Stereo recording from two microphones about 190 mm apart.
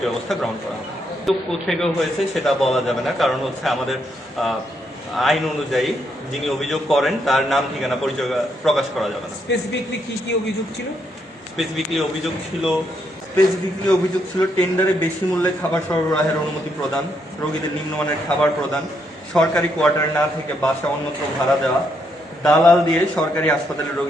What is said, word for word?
ব্যবস্থা গ্রহণ করা হবে। কোথেকে হয়েছে সেটা বলা যাবে না, কারণ হচ্ছে আমাদের আইন অনুযায়ী যিনি অভিযোগ করেন তার নাম ঠিকানা পরিচয় প্রকাশ করা যাবে না। স্পেসিফিকলি কি কি অভিযোগ ছিল? স্পেসিফিকলি অভিযোগ ছিল স্পেসিফিকলি অভিযোগ ছিল টেন্ডারে বেশি মূল্যে খাবার সরবরাহের অনুমতি প্রদান, রোগীদের নিম্নমানের খাবার প্রদান, সরকারি কোয়ার্টার না থেকে বাসা অন্যত্র ভাড়া দেওয়া, দালাল দিয়ে সরকারি হাসপাতালে রোগী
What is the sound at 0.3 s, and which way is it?
A man's voice, centre (ahead or behind).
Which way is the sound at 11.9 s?
Centre (ahead or behind).